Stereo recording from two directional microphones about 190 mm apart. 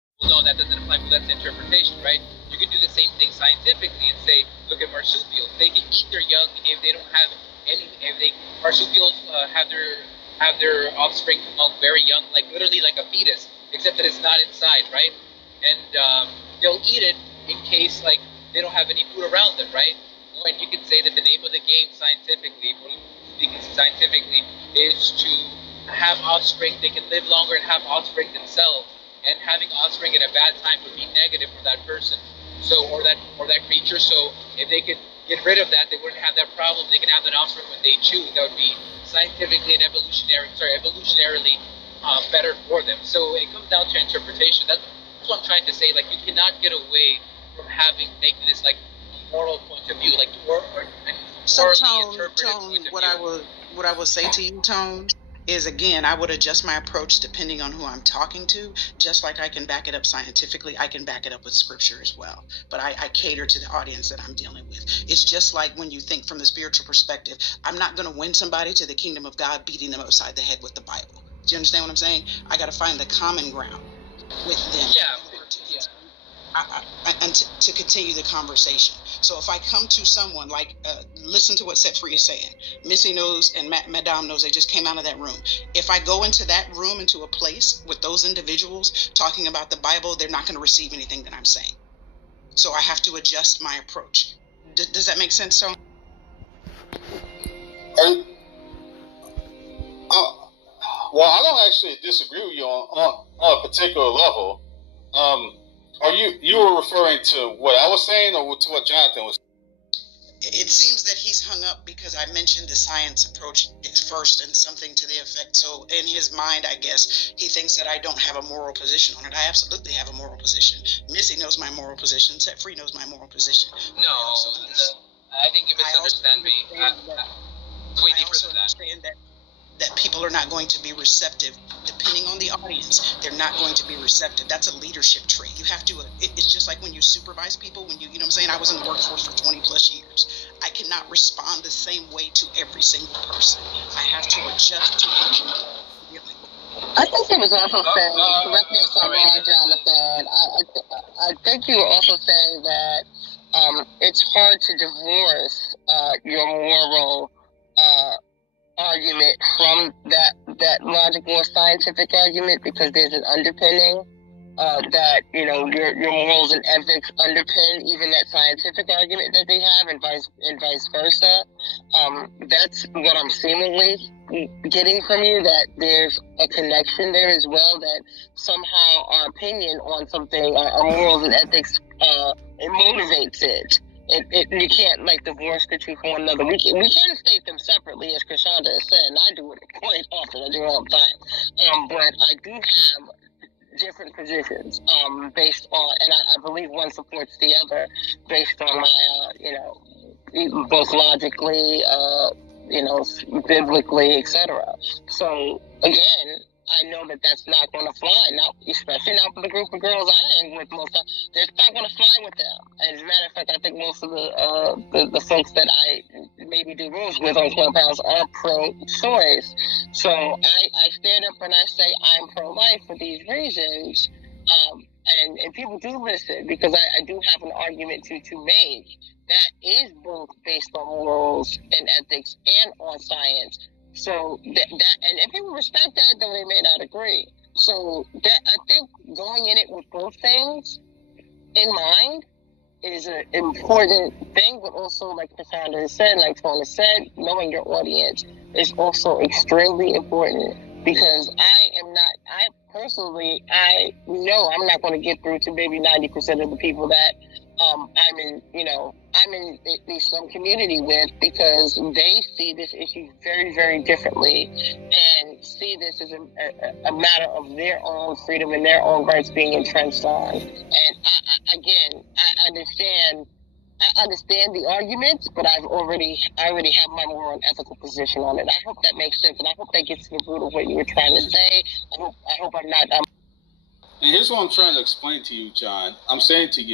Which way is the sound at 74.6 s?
20° left (ahead or behind).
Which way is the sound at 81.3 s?
10° right (ahead or behind).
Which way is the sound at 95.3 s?
20° left (ahead or behind).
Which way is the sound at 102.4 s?
25° left (ahead or behind).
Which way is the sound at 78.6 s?
15° right (ahead or behind).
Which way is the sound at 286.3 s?
20° left (ahead or behind).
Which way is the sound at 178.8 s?
45° left (ahead or behind).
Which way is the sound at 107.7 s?
10° right (ahead or behind).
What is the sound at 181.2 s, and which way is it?
Speech, 45° left (ahead or behind).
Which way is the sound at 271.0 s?
45° left (ahead or behind).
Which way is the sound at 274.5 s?
5° right (ahead or behind).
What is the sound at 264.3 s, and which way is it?
Speech, 50° left (ahead or behind).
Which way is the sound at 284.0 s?
20° left (ahead or behind).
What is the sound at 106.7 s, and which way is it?
Speech, 35° right (ahead or behind).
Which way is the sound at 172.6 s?
45° left (ahead or behind).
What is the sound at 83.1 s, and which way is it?
A woman's voice, 30° left (ahead or behind).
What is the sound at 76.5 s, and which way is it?
A woman's voice, 25° left (ahead or behind).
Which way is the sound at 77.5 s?
15° right (ahead or behind).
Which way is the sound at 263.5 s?
45° left (ahead or behind).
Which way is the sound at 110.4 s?
55° left (ahead or behind).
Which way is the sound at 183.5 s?
45° left (ahead or behind).